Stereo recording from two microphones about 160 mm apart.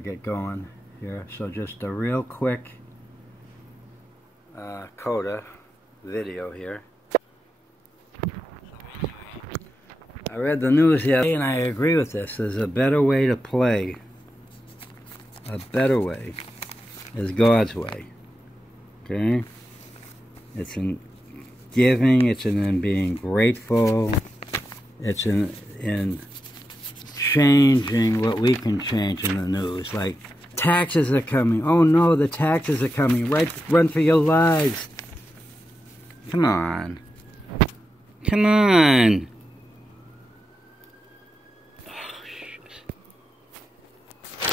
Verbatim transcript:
get going here. So just a real quick uh, coda video here. I read the news yesterday and I agree with this. There's a better way to play. A better way is God's way. Okay? It's in giving, it's in being grateful, it's in in changing what we can change in the news. Like, taxes are coming. Oh no, the taxes are coming. Right, run for your lives. Come on. Come on.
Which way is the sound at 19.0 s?
5° left (ahead or behind).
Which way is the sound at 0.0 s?
15° left (ahead or behind).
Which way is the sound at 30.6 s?
10° left (ahead or behind).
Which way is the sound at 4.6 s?
20° left (ahead or behind).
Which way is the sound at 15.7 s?
10° left (ahead or behind).